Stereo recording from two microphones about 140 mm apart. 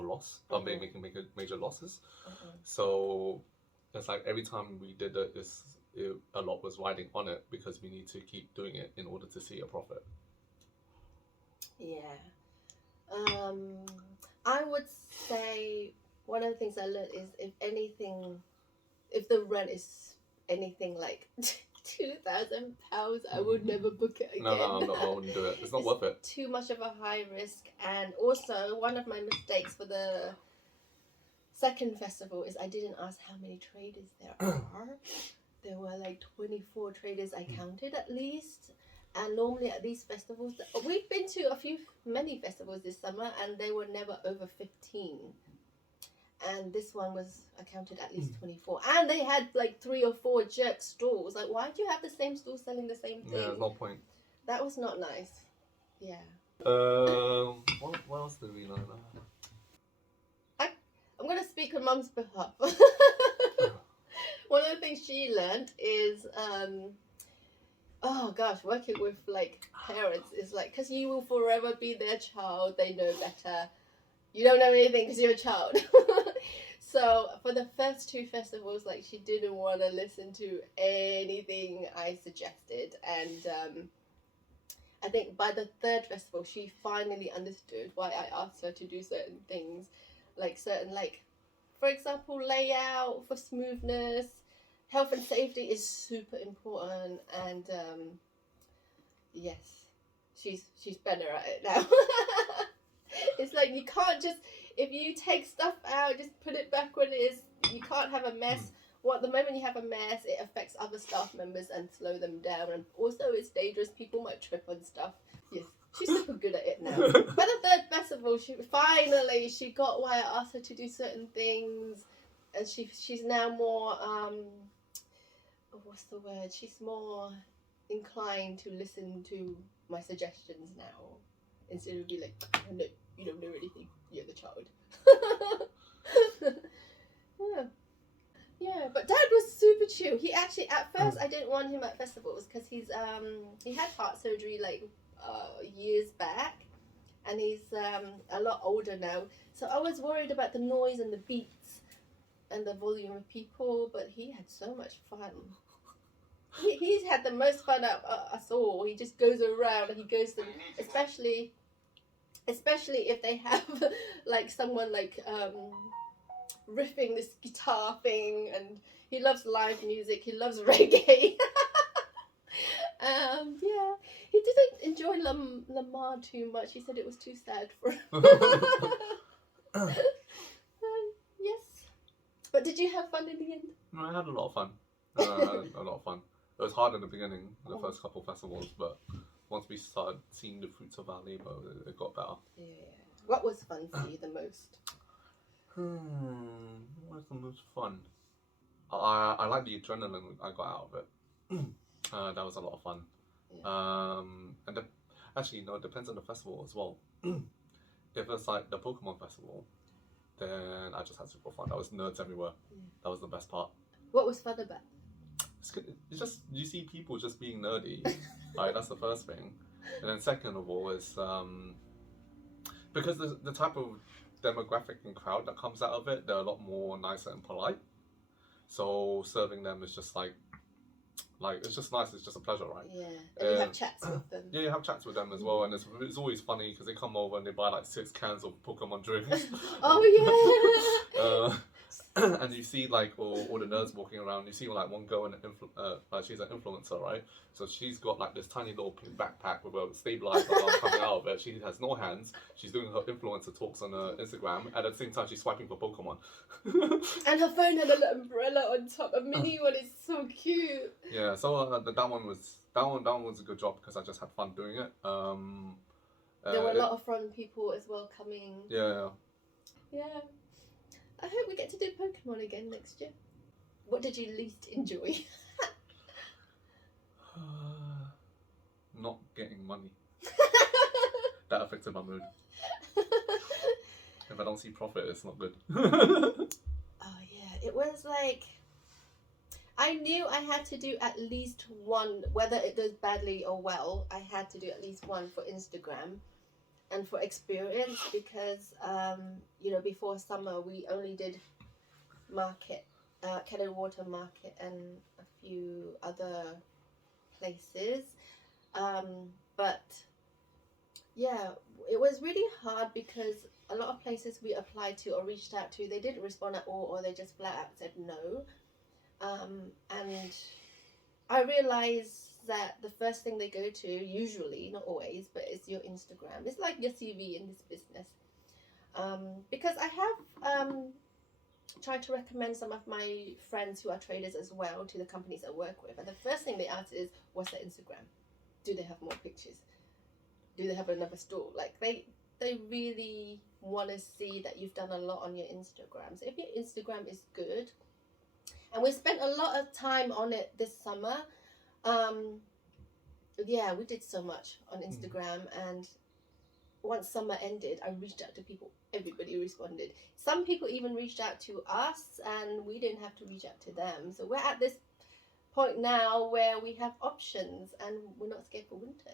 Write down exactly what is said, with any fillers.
loss, mm-hmm. uh, making major, major losses. Mm-hmm. So it's like every time we did it, it's, it, a lot was riding on it because we need to keep doing it in order to see a profit. Yeah. Um, I would say one of the things I learned is if anything, if the rent is anything like two thousand pounds, I would never book it again. No, no, no, I wouldn't do it. It's not it's worth it. Too much of a high risk. And also, one of my mistakes for the second festival is I didn't ask how many traders there are. There were like twenty-four traders I counted at least. And normally at these festivals, we've been to a few, many festivals this summer, and they were never over fifteen. And this one was, I counted at least twenty-four. And they had like three or four jerk stalls. Like, why do you have the same stall selling the same thing? Yeah, there's no point. That was not nice. Yeah. Um, what, what else did we learn? I, I'm going to speak on Mum's behalf. One of the things she learned is... Um, oh gosh, working with like parents is like, because you will forever be their child, they know better. You don't know anything because you're a child. So for the first two festivals, like she didn't want to listen to anything I suggested. And um, I think by the third festival, she finally understood why I asked her to do certain things. Like certain, like, for example, layout for smoothness. Health and safety is super important, and um, yes, she's she's better at it now. It's like you can't just, if you take stuff out, just put it back when it is. You can't have a mess. What well, the moment you have a mess, it affects other staff members and slow them down, and also it's dangerous. People might trip on stuff. Yes, she's super good at it now. By the third festival, she finally she got why I asked her to do certain things, and she she's now more. Um, what's the word? She's more inclined to listen to my suggestions now instead of be like, oh, no, you don't know anything. You're the child. yeah, yeah. But Dad was super chill. He actually, at first, I didn't want him at festivals because he's um he had heart surgery like uh, years back, and he's um a lot older now. So I was worried about the noise and the beats and the volume of people, but he had so much fun. He, he's had the most fun out of us all. He just goes around and he goes to, especially, especially if they have like someone like um, riffing this guitar thing, and he loves live music. He loves reggae. um, yeah, he didn't enjoy Lam- Lamar too much. He said it was too sad for him. um, yes. But did you have fun in the end? No, I had a lot of fun. Uh, a lot of fun. It was hard in the beginning, the oh. first couple of festivals, but once we started seeing the fruits of our labour, it, it got better. Yeah. What was fun for you the most? Hmm. What was the most fun? I I like the adrenaline I got out of it. uh, that was a lot of fun. Yeah. Um, and the, actually, no, it depends on the festival as well. If it's like the Pokemon festival, then I just had super fun. There was nerds everywhere. Yeah. That was the best part. What was fun about? It's good. It's just you see people just being nerdy. Right, that's the first thing. And then second of all is um, because the the type of demographic and crowd that comes out of it, they're a lot more nicer and polite. So serving them is just like, like it's just nice. It's just a pleasure, right? Yeah, and you uh, have chats with them. Yeah, you have chats with them as well, and it's it's always funny because they come over and they buy like six cans of Pokemon drinks. Oh yeah. uh, and you see like all, all the nerds walking around. You see like one girl, and uh, like she's an influencer, right? So she's got like this tiny little pink backpack with a stabilizer coming out of it. She has no hands. She's doing her influencer talks on her Instagram. At the same time, she's swiping for Pokemon. And her phone had a little umbrella on top. A mini one is so cute. Yeah, so uh, that one was that one. That one was a good job because I just had fun doing it. Um, there uh, were a lot it, of fun people as well coming. Yeah, yeah. Yeah. I hope we get to do Pokemon again next year. What did you least enjoy? uh, not getting money. That affected my mood. If I don't see profit, it's not good. Oh yeah, it was like I knew I had to do at least one, whether it does badly or well. I had to do at least one for Instagram. And for experience, because um, you know, before summer we only did market, uh, Canada Water Market, and a few other places. Um, but yeah, it was really hard because a lot of places we applied to or reached out to, they didn't respond at all, or they just flat out said no. Um, and I realized that the first thing they go to, usually, not always, but it's your Instagram. It's like your C V in this business. Um, because I have um, tried to recommend some of my friends who are traders as well to the companies I work with. And the first thing they ask is, what's their Instagram? Do they have more pictures? Do they have another store? Like, they they really want to see that you've done a lot on your Instagram. So if your Instagram is good, and we spent a lot of time on it this summer. Um, yeah, we did so much on Instagram, mm. and once summer ended, I reached out to people. Everybody responded. Some people even reached out to us, and we didn't have to reach out to them. So we're at this point now where we have options, and we're not scared for winter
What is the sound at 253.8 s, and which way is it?
A man's voice, 10° right (ahead or behind).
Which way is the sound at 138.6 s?
25° left (ahead or behind).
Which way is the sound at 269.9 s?
20° left (ahead or behind).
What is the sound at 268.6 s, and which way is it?
A man's voice, 15° right (ahead or behind).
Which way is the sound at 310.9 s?
25° left (ahead or behind).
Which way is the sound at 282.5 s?
20° left (ahead or behind).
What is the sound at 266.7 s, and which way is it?
A woman's voice, 20° left (ahead or behind).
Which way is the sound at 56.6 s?
15° right (ahead or behind).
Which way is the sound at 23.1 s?
25° left (ahead or behind).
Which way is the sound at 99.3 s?
25° left (ahead or behind).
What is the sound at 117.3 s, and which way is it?
A woman's voice, 25° left (ahead or behind).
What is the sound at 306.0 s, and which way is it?
A woman's voice, 25° left (ahead or behind).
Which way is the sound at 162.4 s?
20° left (ahead or behind).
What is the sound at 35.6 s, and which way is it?
A woman's voice, 20° left (ahead or behind).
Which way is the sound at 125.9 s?
20° left (ahead or behind).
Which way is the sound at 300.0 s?
25° left (ahead or behind).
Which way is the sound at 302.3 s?
25° left (ahead or behind).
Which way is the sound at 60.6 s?
20° left (ahead or behind).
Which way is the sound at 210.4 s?
15° right (ahead or behind).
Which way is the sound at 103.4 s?
20° left (ahead or behind).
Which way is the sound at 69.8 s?
25° left (ahead or behind).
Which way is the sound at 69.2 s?
20° left (ahead or behind).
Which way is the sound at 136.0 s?
25° left (ahead or behind).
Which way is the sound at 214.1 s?
25° left (ahead or behind).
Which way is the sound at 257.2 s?
25° left (ahead or behind).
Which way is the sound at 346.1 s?
25° left (ahead or behind).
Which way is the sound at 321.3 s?
25° left (ahead or behind).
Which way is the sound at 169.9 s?
25° left (ahead or behind).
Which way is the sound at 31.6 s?
20° left (ahead or behind).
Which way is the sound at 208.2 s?
15° right (ahead or behind).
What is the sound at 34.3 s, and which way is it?
Speech, 10° right (ahead or behind).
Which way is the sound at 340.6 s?
25° left (ahead or behind).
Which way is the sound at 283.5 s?
20° left (ahead or behind).